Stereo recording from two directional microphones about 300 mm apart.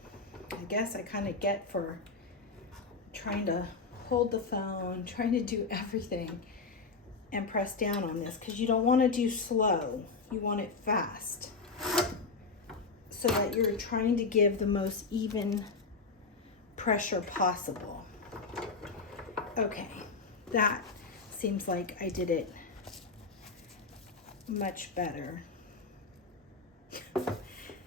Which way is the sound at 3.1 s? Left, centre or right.
Left.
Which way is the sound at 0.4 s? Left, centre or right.
Left.